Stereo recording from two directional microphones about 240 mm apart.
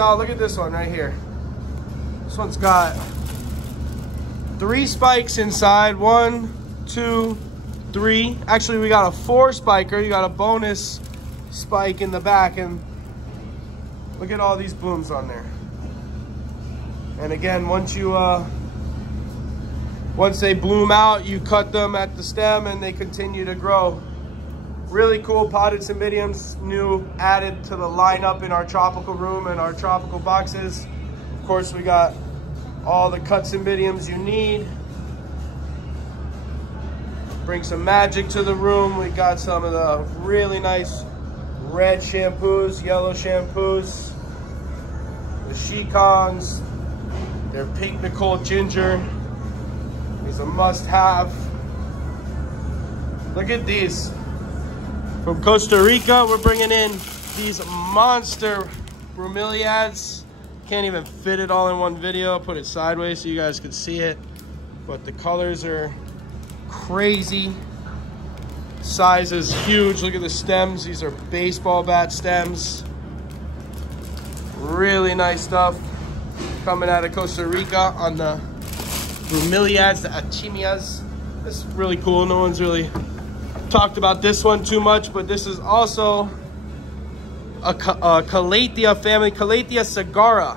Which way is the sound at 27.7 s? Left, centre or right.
Centre.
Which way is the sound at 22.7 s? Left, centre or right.
Centre.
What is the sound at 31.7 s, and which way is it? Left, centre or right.
Speech, centre.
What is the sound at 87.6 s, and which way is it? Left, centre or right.
A man's voice, centre.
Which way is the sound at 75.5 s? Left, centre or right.
Centre.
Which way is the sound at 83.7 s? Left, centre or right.
Left.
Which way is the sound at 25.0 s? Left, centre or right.
Centre.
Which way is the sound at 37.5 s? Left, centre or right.
Centre.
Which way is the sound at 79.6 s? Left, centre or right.
Left.